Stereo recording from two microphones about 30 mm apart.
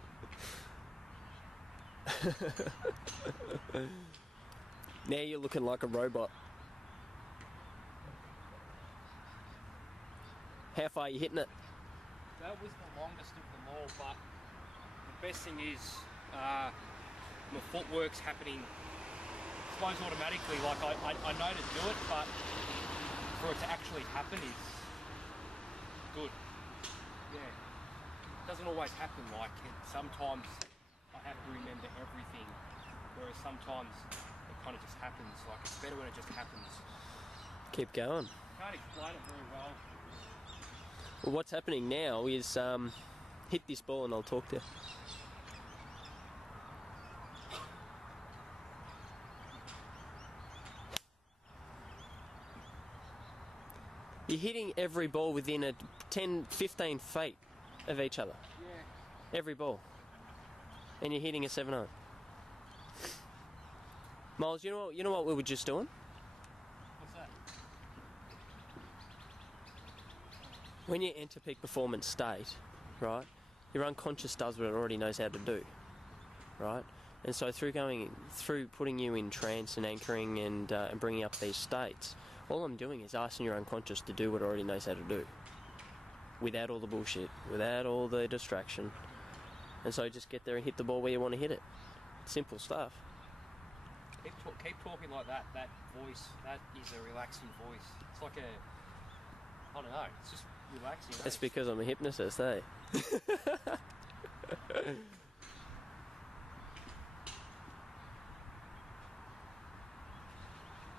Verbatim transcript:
Now you're looking like a robot. How far are you hitting it? That was the longest of them all, but the best thing is uh, my footwork's happening, I suppose, automatically. Like I, I, I know to do it, but for it to actually happen is good. Yeah, it doesn't always happen. Like it, sometimes I have to remember everything, whereas sometimes it kind of just happens. Like it's better when it just happens. Keep going. I can't explain it very well. Well, what's happening now is um, hit this ball and I'll talk to you. You're hitting every ball within a ten, fifteen feet of each other. Yeah. Every ball. And you're hitting a seven iron. Miles, you know what, you know what we were just doing? What's that? When you enter peak performance state, right, your unconscious does what it already knows how to do, right? And so through going, through putting you in trance and anchoring and, uh, and bringing up these states, all I'm doing is asking your unconscious to do what it already knows how to do, without all the bullshit, without all the distraction. And so just get there and hit the ball where you want to hit it. Simple stuff. Keep, talk, keep talking like that. That voice, that is a relaxing voice. It's like a, I don't know, it's just relaxing. It's eh? because I'm a hypnotist, eh?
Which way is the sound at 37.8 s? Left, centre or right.
Centre.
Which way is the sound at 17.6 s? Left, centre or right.
Centre.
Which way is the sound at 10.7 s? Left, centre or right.
Centre.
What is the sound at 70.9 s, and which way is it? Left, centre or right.
Speech, centre.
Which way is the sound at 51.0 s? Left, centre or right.
Centre.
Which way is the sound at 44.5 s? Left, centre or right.
Centre.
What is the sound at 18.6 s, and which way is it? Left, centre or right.
Vehicle, right.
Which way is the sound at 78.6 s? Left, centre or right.
Centre.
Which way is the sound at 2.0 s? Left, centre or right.
Centre.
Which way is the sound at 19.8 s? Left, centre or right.
Centre.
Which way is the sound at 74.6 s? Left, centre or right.
Centre.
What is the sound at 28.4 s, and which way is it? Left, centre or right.
Speech, centre.